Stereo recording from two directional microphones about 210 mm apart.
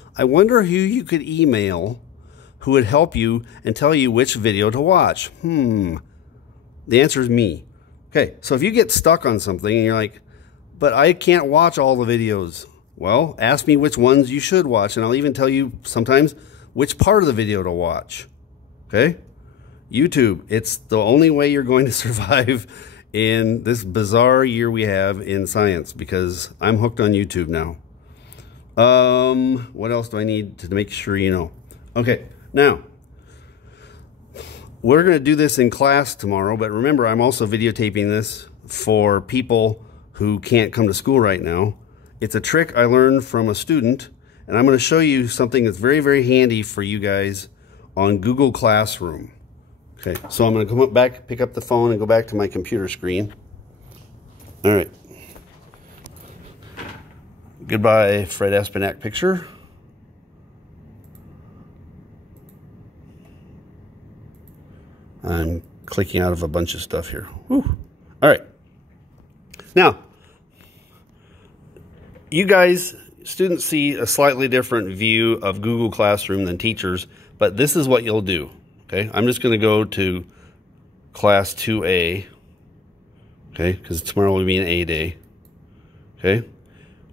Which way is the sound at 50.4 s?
30° left (ahead or behind).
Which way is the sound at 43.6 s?
50° left (ahead or behind).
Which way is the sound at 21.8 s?
55° left (ahead or behind).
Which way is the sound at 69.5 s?
10° right (ahead or behind).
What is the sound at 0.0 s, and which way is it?
Speech, 55° left (ahead or behind).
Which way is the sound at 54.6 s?
20° right (ahead or behind).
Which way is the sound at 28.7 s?
55° left (ahead or behind).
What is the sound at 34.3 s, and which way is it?
Speech, 55° left (ahead or behind).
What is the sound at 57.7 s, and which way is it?
Speech, 10° right (ahead or behind).